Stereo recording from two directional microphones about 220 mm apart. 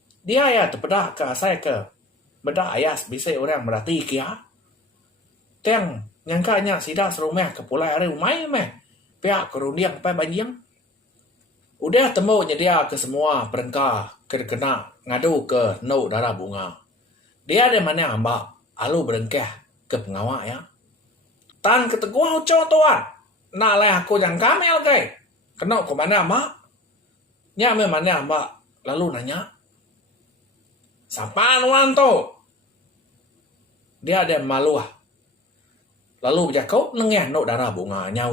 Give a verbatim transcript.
Dia ayat pada ke saya ke beda ayat bisa orang berarti kia. Teng nyangkanya sida serumah ke pulai hari umai meh. Pihak kerundiang pai banjing. Udah temu nyedia ke semua perengkah kena ngadu ke no darah bunga. Dia ada mana hamba alu berengkah ke pengawak ya. Tan keteguh cok tuan. Nak lah aku yang kamel kai. Kena ke mana mak? Nya me mana mak? Lalu nanya. Siapa nuan tu? Dia ada malu ah. Lalu berjakau nengeh no darah bunga nyawa.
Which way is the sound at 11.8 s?
25° left (ahead or behind).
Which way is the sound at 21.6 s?
25° left (ahead or behind).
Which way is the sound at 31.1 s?
25° left (ahead or behind).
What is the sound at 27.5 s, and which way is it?
A man's voice, 25° left (ahead or behind).